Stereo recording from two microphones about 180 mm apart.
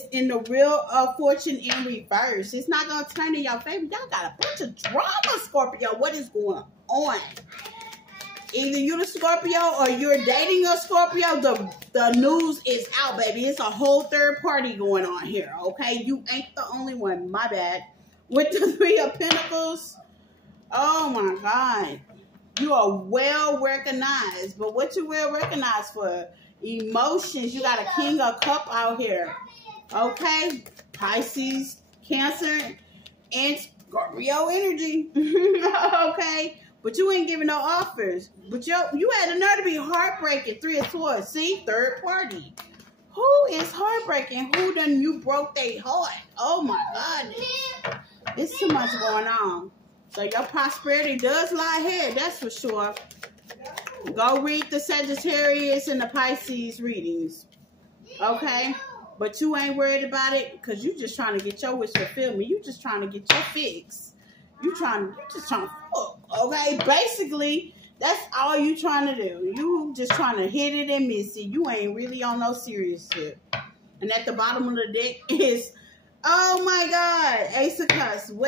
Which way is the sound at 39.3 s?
20° right (ahead or behind).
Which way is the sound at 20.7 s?
15° right (ahead or behind).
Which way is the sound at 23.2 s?
20° right (ahead or behind).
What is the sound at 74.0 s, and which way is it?
Speech, 20° right (ahead or behind).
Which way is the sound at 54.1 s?
20° right (ahead or behind).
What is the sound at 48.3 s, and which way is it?
Speech, 20° right (ahead or behind).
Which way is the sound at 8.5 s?
15° right (ahead or behind).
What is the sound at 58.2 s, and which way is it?
Speech, 20° right (ahead or behind).